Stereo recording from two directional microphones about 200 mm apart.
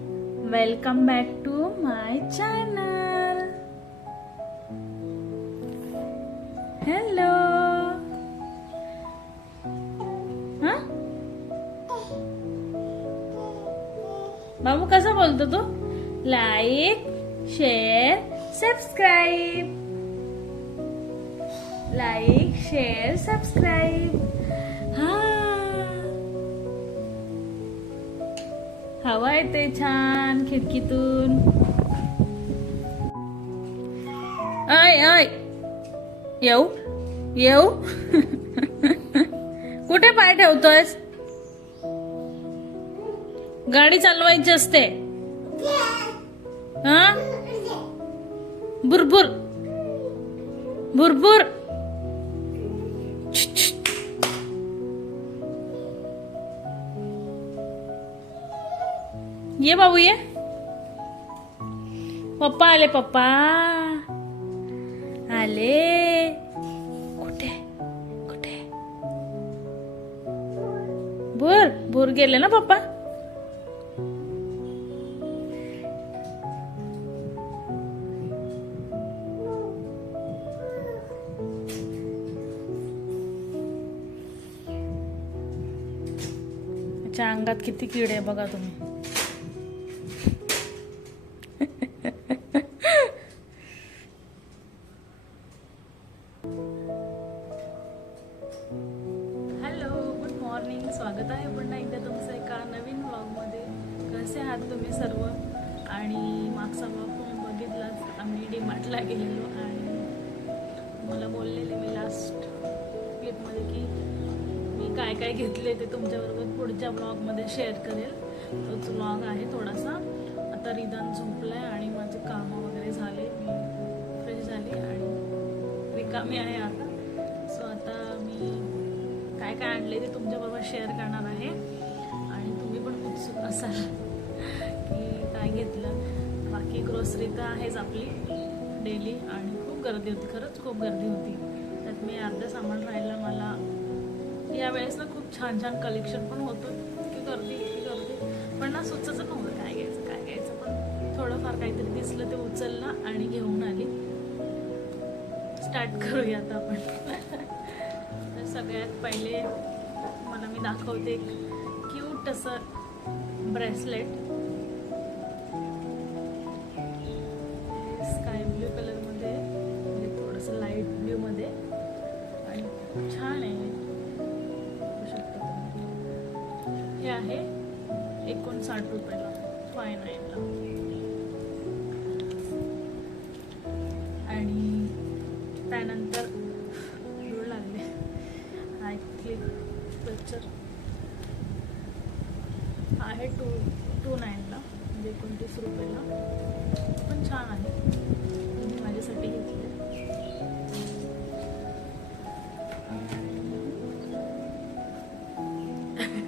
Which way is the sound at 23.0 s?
5° left (ahead or behind).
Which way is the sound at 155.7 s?
Centre (ahead or behind).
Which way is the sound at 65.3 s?
25° left (ahead or behind).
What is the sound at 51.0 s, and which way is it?
A woman's voice, 25° left (ahead or behind).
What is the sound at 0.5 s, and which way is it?
A woman's voice, 10° left (ahead or behind).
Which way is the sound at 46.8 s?
25° left (ahead or behind).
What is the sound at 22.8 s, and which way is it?
Speech, 5° left (ahead or behind).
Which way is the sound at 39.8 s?
15° left (ahead or behind).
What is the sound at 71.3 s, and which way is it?
Speech, 30° left (ahead or behind).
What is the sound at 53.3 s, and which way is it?
Music, 25° left (ahead or behind).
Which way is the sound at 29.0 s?
30° left (ahead or behind).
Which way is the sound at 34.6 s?
20° left (ahead or behind).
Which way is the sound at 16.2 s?
25° left (ahead or behind).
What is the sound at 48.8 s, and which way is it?
A woman's voice, 25° left (ahead or behind).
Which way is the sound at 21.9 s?
5° left (ahead or behind).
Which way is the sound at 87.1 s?
25° left (ahead or behind).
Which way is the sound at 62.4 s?
30° left (ahead or behind).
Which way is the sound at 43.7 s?
25° left (ahead or behind).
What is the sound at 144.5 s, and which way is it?
Speech, centre (ahead or behind).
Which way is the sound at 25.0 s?
25° left (ahead or behind).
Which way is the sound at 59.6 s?
25° left (ahead or behind).